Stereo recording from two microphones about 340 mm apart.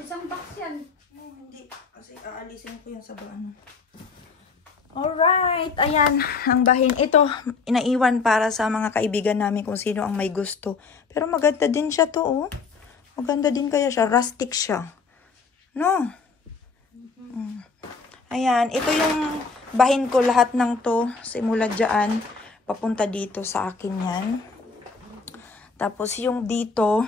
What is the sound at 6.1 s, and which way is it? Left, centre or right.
A child's voice, left.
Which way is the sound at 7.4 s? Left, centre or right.
Centre.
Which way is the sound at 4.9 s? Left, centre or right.
Centre.